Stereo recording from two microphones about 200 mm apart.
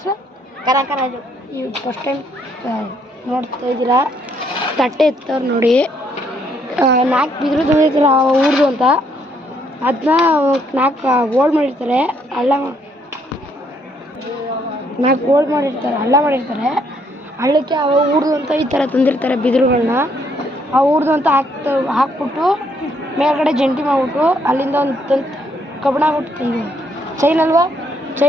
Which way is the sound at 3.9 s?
10° right (ahead or behind).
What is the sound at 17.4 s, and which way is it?
A woman's voice, 20° right (ahead or behind).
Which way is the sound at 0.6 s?
15° right (ahead or behind).